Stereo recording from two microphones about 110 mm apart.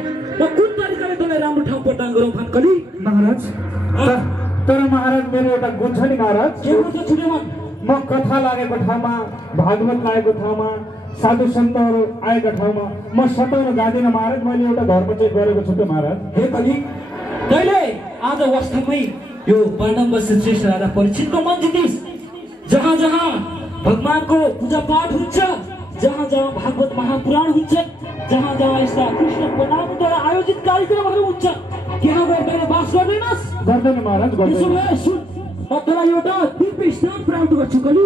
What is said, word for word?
म कुन तरिकाले तँलाई राम्रो ठाउँ प्रदान गरौँ फान्कली? महाराज तर महाराज मेरो एउटा गुण छ नि महाराज। के गुण छ छुटेमन? म कथा लागेको ठाउँमा, भागवत लागेको ठाउँमा, साधु सन्तहरू आएका ठाउँमा म सताउन जाँदिन महाराज। मैले एउटा धर्म चाहिँ गरेको छु त महाराज। हे कली, तैँले आज वास्तवमै यो पाण्डव श्रेष्ठ राजा परीक्षितको मन जितिस। जहाँ जहाँ भगवानको पूजा पाठ हुन्छ, जहाँ जहाँ भागवत महापुराण हुन्छ, जहाँ जहाँ यस्ता कृष्ण प्रणामद्वारा आयोजित कार्यक्रमहरू हुन्छ, त्यहाँ गएर तैँले बास गर्दैनस्? गर्दैन महाराज, गर्दैन। सुन, म तँलाई एउटा दिव्य स्थान प्राप्त गर्छु कली।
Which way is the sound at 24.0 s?
15° left (ahead or behind).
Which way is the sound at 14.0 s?
45° left (ahead or behind).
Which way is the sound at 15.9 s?
20° left (ahead or behind).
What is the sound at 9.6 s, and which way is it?
A man's voice, 30° left (ahead or behind).